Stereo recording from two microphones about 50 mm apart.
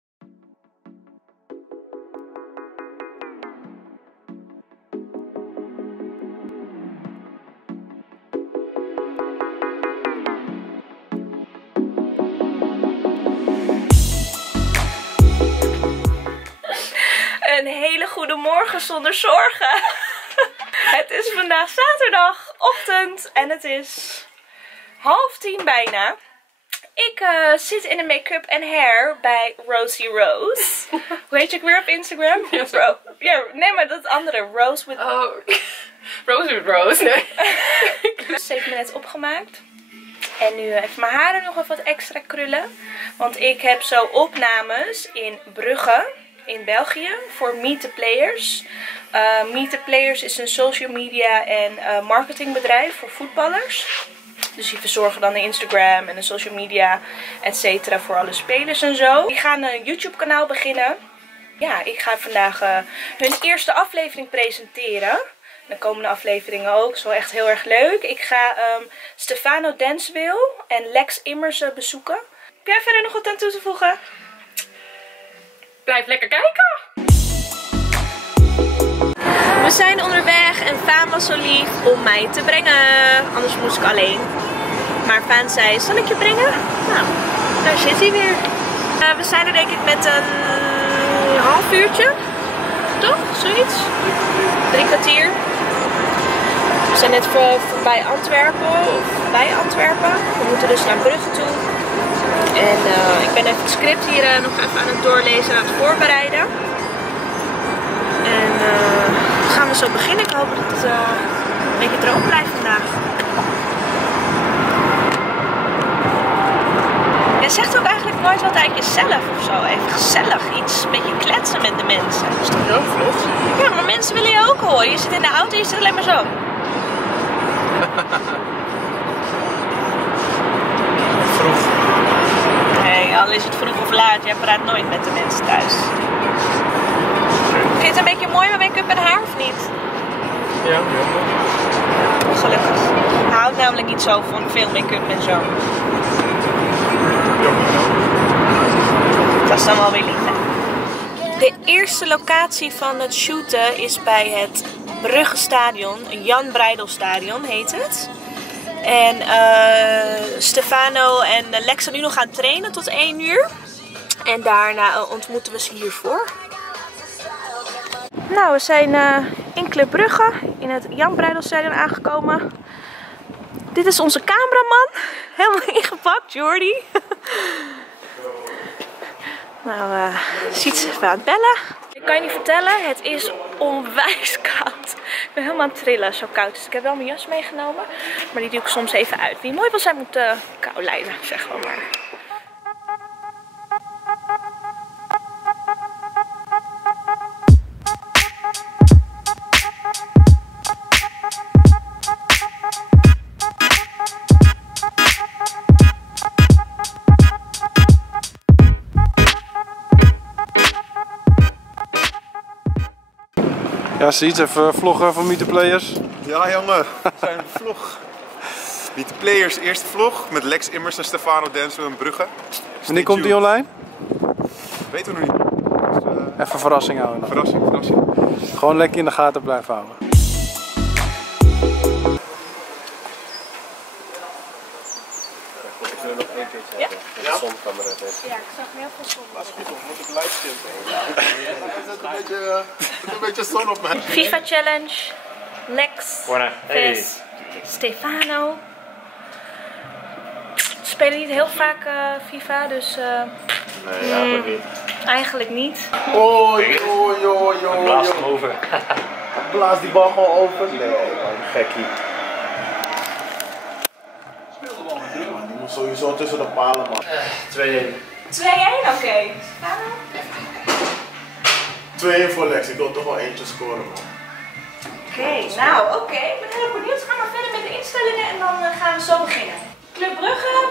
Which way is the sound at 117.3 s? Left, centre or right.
Centre.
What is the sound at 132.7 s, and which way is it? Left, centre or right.
Vehicle, centre.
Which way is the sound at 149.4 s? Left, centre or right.
Left.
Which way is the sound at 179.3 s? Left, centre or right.
Centre.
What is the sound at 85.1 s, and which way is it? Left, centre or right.
Speech, left.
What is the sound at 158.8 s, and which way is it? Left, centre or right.
Speech, centre.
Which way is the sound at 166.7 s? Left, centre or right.
Left.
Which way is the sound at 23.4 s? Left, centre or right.
Centre.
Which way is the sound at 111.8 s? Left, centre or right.
Left.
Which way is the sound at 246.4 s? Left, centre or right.
Left.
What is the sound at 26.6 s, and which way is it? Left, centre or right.
Speech, centre.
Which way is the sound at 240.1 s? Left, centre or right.
Left.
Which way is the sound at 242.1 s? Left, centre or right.
Left.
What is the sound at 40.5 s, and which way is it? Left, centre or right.
Speech, centre.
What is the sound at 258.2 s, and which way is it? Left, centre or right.
A woman's voice, centre.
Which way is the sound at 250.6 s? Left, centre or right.
Centre.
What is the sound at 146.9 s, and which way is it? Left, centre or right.
Vehicle, left.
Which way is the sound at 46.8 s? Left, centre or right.
Centre.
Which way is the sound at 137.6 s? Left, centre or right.
Centre.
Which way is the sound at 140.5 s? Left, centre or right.
Left.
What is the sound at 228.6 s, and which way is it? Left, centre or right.
Speech, centre.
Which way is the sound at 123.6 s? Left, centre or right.
Left.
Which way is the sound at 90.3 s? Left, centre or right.
Left.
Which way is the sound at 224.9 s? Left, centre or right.
Centre.